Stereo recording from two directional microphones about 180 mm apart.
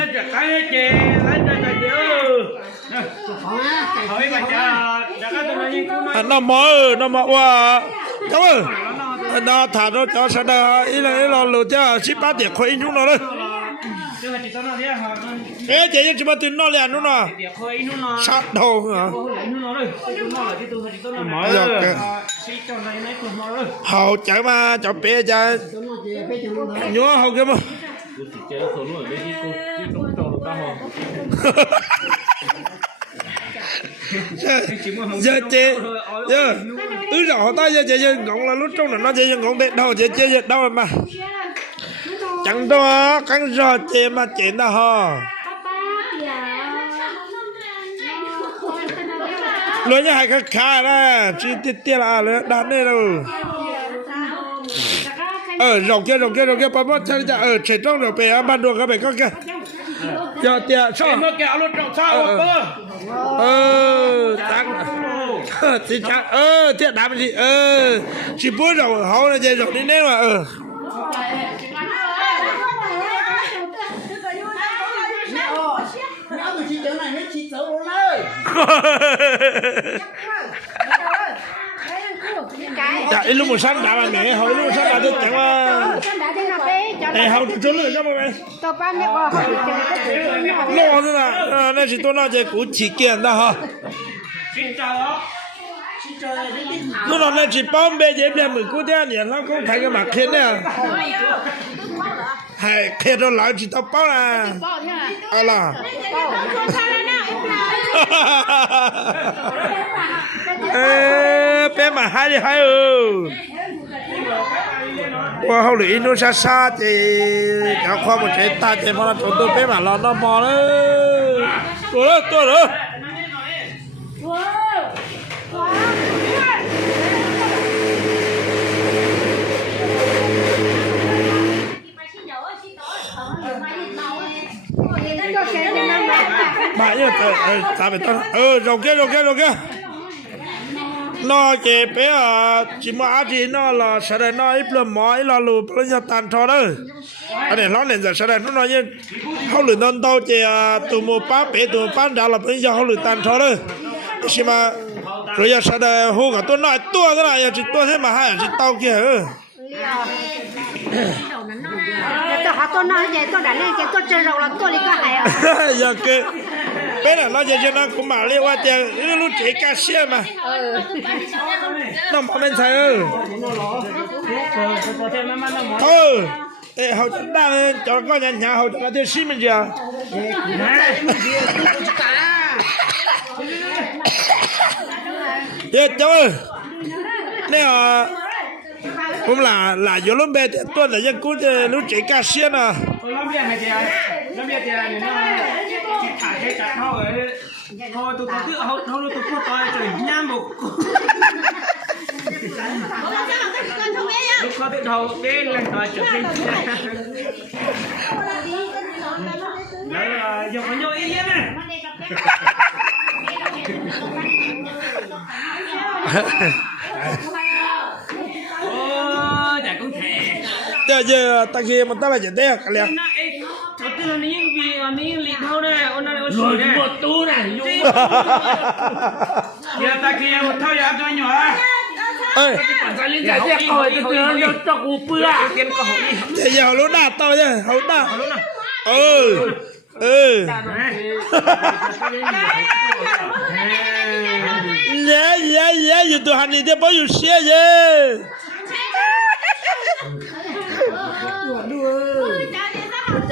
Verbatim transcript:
จะใครเจ๊แล้วจะใจเดียวเขาไม่มาจ้าจะก็ตัวนี้กูน้อยน้ำมอน้ำมอว่าเจ้าน้าถามเราจะแสดงอีเลยเราเราจะสิบ八点可以弄了嘞。哎，姐姐怎么听到了弄了？杀头啊！好讲嘛，就别讲。你话好嘅嘛？giờ chị giờ cứ rõ ta giờ chị ngọng là lúc trong là nó chị ngọng đẹp đâu chị chị đâu mà chẳng đó cắn giò chị mà chị nào hò lối nhà hai cái khá ra chị tiết tiết là đàn đây đâu ở rộng kia rộng kia rộng kia bắt bắt chơi ra ở chạy trong rồi về ban đường các bạn có kia giờ tiệt sao mà kẹo luôn trọng sao cơ ờ tăng thì chắc ờ tiệt đám gì ờ chỉ bút rồi hậu là gì rồi đi nè mà ờ dạ lúc một sáng đã là mẹ hồi lúc một sáng đã tôi chẳng là này hậu được trốn rồi các bạn lo nữa là nên chỉ tôi nói về cụ chỉ kiện đó ha nó là nên chỉ bao bé dễ dàng mình cứ thế này nó không thấy cái mặt khen nè hay khen nó lại chỉ tao bao là à là ê bé mà hay đi hay ừ qua hậu lụy nó xa xa thì cả khoa một cái ta thì mà nó trốn tôi bé mà nó nó mò đấy tôi đó tôi đó bà nhớ ta phải ta ờ rồi kia rồi kia rồi kia nó chế bé à chỉ mà ăn thì nó là sẽ đây nó ít là mỏi là lù nó nhà tàn thọ đó anh này nó lên giờ sẽ đây nó nói như không lừa non đâu chế tụi mua bá bé tụi bán đào là bây giờ không lừa tàn thọ đó chỉ mà rồi giờ sẽ đây hô cả tôi nói tua cái này chỉ tua thế mà hai chỉ tao kia ừ tôi họ tôi nói vậy tôi đã lên vậy tôi chơi rồi là tôi đi có hay à giờ cái bé là nó chơi nó cũng bảo liên quan tiền lúc chạy cá xe mà nó mà bên thầy ơi thôi ê hậu chân đang cho con nhà nhà hậu chân là tiền xí mình giờ ê cháu ơi nè cũng là là vô lúc bé tuần là dân cũ lúc chạy cá xe à cái chặt thôi thôi tụi tôi tự thôi thôi tụi tôi tôi trời nhám một lúc có tự đầu cái lần rồi trở nên đấy là giờ có nhau ý này ôi chả cũng thể giờ giờ ta kia mà ta phải chạy thế cả liền tôi là những vì những lịch thâu này, ôn này ôn sủi này, một tú này, giờ ta kia một thâu giờ tôi nhỏ, ơi, giờ sẽ coi tôi tôi cho cụ bữa, giờ lúc nào tôi chứ, lúc nào, ừ, ừ, yeah yeah yeah, giờ tôi hành đi theo bao nhiêu xe vậy?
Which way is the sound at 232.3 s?
25° right (ahead or behind).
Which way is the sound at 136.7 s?
45° right (ahead or behind).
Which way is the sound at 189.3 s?
60° right (ahead or behind).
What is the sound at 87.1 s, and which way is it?
A man's voice, 45° right (ahead or behind).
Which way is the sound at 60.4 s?
70° right (ahead or behind).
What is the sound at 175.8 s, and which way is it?
Speech, 50° right (ahead or behind).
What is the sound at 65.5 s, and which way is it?
A man's voice, 75° right (ahead or behind).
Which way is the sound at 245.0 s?
30° right (ahead or behind).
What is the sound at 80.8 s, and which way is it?
Dog, 5° right (ahead or behind).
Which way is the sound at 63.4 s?
85° right.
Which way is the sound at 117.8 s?
20° right (ahead or behind).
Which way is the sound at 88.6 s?
5° right (ahead or behind).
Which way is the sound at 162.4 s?
25° right (ahead or behind).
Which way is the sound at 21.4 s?
55° right (ahead or behind).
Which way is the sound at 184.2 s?
50° right (ahead or behind).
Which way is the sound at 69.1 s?
65° right (ahead or behind).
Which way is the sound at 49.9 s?
40° right (ahead or behind).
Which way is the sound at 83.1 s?
25° right (ahead or behind).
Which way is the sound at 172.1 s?
60° right (ahead or behind).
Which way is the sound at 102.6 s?
60° right (ahead or behind).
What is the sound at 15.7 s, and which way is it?
A man's voice, 45° right (ahead or behind).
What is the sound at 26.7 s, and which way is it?
A man's voice, 65° right (ahead or behind).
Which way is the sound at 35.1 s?
70° right (ahead or behind).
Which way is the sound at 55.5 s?
45° right (ahead or behind).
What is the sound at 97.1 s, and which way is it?
A man's voice, 35° right (ahead or behind).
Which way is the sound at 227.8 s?
15° right (ahead or behind).